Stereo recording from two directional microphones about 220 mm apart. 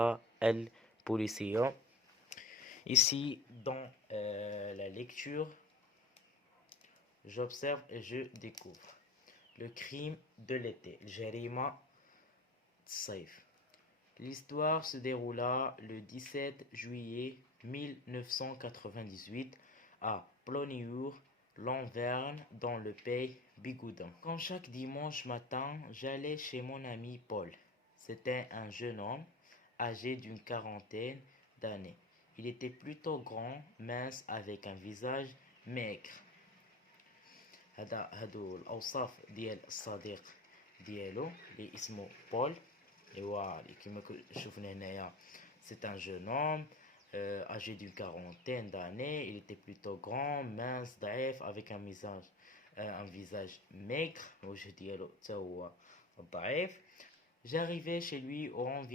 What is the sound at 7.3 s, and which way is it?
Speech, 35° left (ahead or behind).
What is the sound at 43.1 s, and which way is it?
Speech, 30° left (ahead or behind).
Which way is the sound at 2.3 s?
40° left (ahead or behind).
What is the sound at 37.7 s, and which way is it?
Speech, 35° left (ahead or behind).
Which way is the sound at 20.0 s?
35° left (ahead or behind).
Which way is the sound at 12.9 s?
40° left (ahead or behind).